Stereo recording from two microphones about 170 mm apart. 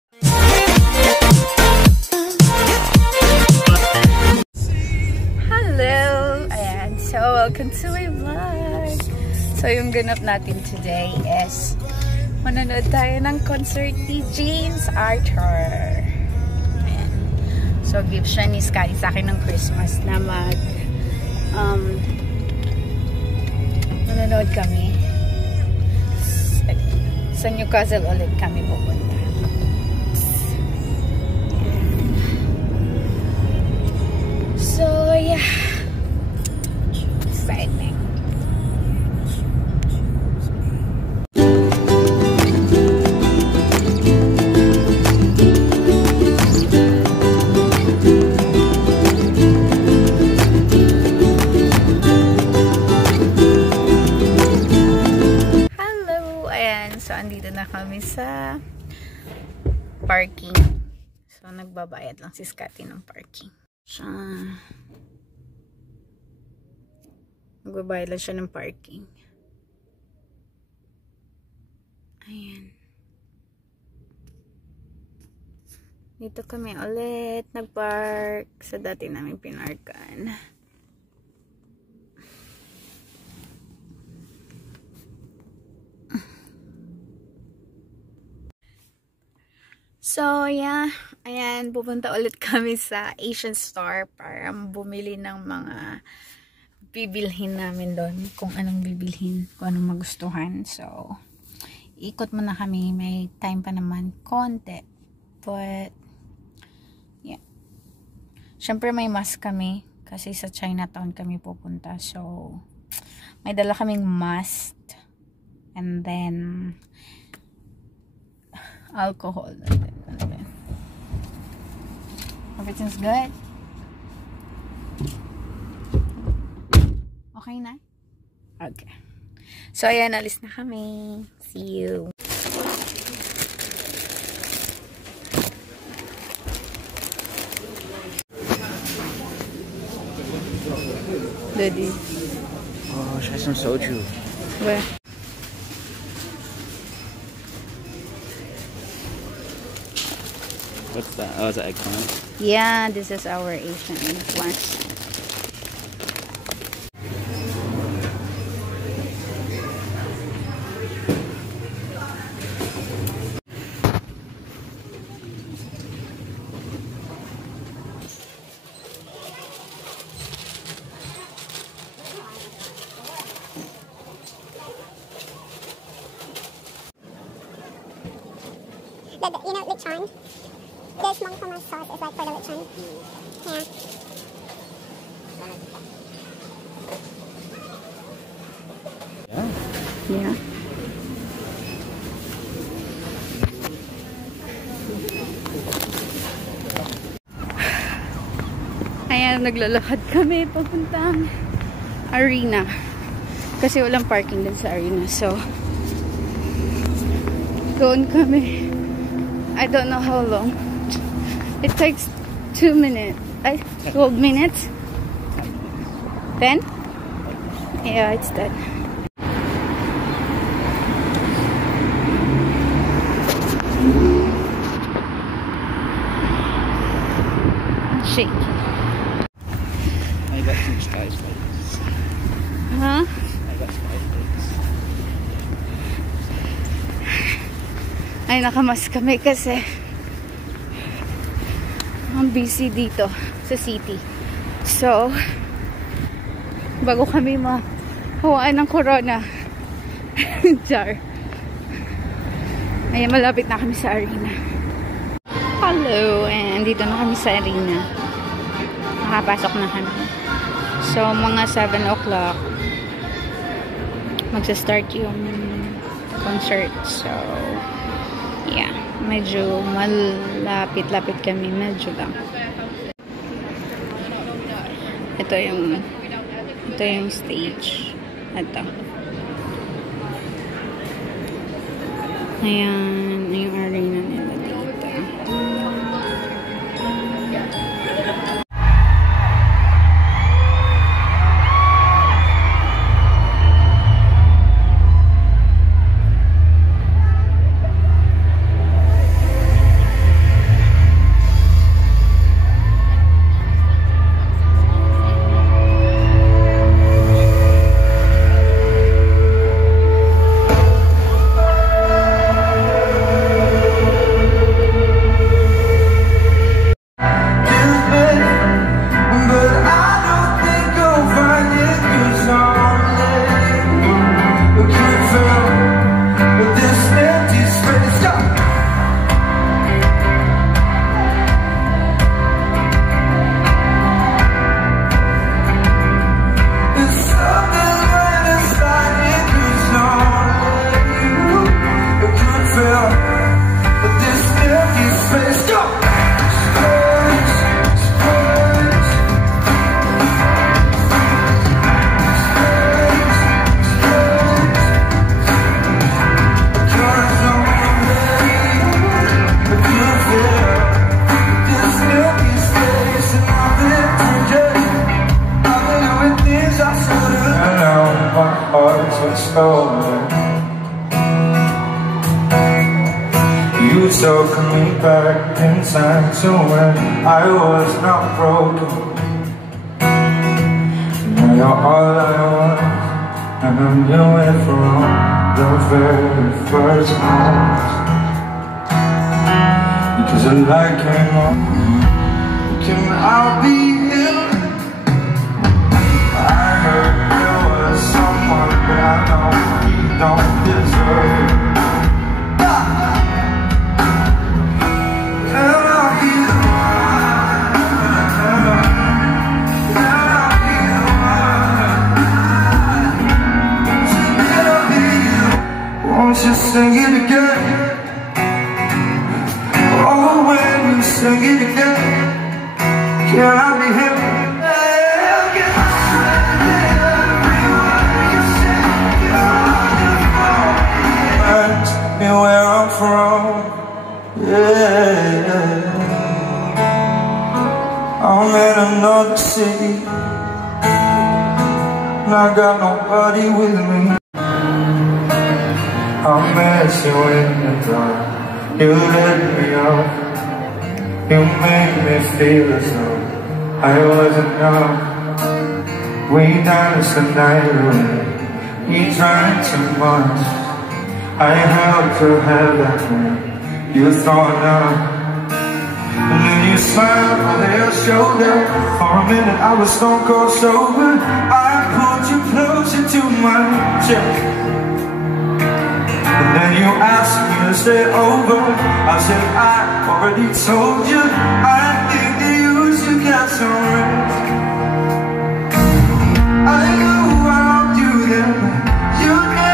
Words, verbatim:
Hello! Ayan, so welcome to my vlog. So yung ganap natin today is manonood tayo ng concert ni James Arthur. Ayan. So gift siya ni Sky sa akin ng Christmas na mag um, manonood kami. Sa Newcastle ulit kami pupunta. So, yeah. Exciting. Hello! Ayan. So, andito na kami sa parking. So, nagbabayad lang si Scotty ng parking. Siya. Magbabayad lang siya ng parking. Ayan. Dito kami ulit nagpark sa dati namin pinarkan. So, yeah. Ayan, pupunta ulit kami sa Asian Store para bumili ng mga bibilhin namin doon. Kung anong bibilhin, kung anong magustuhan. So, ikot muna kami. May time pa naman konti. But, yeah. Siyempre may mask kami kasi sa Chinatown kami pupunta. So, may dala kaming mask. And then, alcohol. Everything's good. Okay na? Okay. So, ayan, alis na kami. See you. Daddy. Oh, try some soju. Where? What's that? Oh, is that eggplant? Yeah, this is our Asian eggplant. The, the, you know, lechon? This mangkumas sauce is like for the lechon. Yeah. Yeah. Yeah. Ayan, naglalakad kami papuntang arena. Kasi walang parking din sa arena. So, doon kami. I don't know how long. It takes two minutes. I twelve minutes. Ten? Yeah, it's ten. Shake. I got some sky spikes. Huh? I got sky spikes. Ay, nakamas kami kasi ang busy dito sa city. So, bago kami mahawaan ng corona, Char. Ayan, malapit na kami sa arena. Hello, and dito na kami sa arena. Nakapasok na kami. So, mga seven o'clock magsa-start yung concert. So, yeah. Medyo malapit-lapit kami. Medyo lang. Ito yung ito yung stage. Ito. Ayan. Yung arena nila dito. You took me back in time to when I was not broken. Now you're all I want, and I knew it from the very first moment. Because I like it more. Can I be here? I heard there was someone, but I know you don't deserve it. Just sing it again. Oh, when you sing it again, can I be him? Me where I'm from, yeah. I'm in another city, and I got nobody with me. I met you in the dark, you lit me up, you made me feel as though I wasn't young. We danced the night away, we drank too much, I held your head that night, you thought up. And then you smiled on your shoulder, for a minute I was stone cold sober. I pulled you closer to my chest. And then you asked me to stay over. I said I already told you. I think that you should get some rest. I knew I loved you then. You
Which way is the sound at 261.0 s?
20° left (ahead or behind).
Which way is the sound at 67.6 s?
Centre (ahead or behind).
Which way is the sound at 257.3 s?
10° left (ahead or behind).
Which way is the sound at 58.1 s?
Centre (ahead or behind).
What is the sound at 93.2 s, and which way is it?
A woman's voice, centre (ahead or behind).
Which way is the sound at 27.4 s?
Centre (ahead or behind).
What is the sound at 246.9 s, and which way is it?
A woman's voice, 10° left (ahead or behind).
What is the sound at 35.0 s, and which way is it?
Music, 5° left (ahead or behind).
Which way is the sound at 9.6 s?
5° left (ahead or behind).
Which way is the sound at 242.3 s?
Centre (ahead or behind).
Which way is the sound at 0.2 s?
Centre (ahead or behind).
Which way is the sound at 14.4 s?
5° left (ahead or behind).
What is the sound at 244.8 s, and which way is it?
A woman's voice, centre (ahead or behind).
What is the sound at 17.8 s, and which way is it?
Speech, 10° left (ahead or behind).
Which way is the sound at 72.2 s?
Centre (ahead or behind).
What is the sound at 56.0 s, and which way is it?
Cat, centre (ahead or behind).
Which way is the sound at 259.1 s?
5° left (ahead or behind).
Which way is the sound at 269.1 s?
20° left (ahead or behind).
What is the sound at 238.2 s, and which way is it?
A woman's voice, centre (ahead or behind).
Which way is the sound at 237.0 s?
Centre (ahead or behind).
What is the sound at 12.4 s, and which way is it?
Speech, 15° left (ahead or behind).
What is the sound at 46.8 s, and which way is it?
Music, centre (ahead or behind).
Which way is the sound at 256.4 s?
10° left (ahead or behind).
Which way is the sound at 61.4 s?
5° left (ahead or behind).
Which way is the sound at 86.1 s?
75° left (ahead or behind).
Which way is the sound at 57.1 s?
Centre (ahead or behind).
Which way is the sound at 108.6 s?
Centre (ahead or behind).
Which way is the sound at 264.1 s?
25° left (ahead or behind).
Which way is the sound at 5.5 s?
5° left (ahead or behind).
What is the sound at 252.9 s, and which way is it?
A woman's voice, 5° left (ahead or behind).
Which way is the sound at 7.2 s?
5° left (ahead or behind).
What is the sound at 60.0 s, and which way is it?
Music, centre (ahead or behind).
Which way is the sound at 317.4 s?
10° left (ahead or behind).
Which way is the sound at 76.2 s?
Centre (ahead or behind).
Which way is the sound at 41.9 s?
Centre (ahead or behind).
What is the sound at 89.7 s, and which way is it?
Speech, centre (ahead or behind).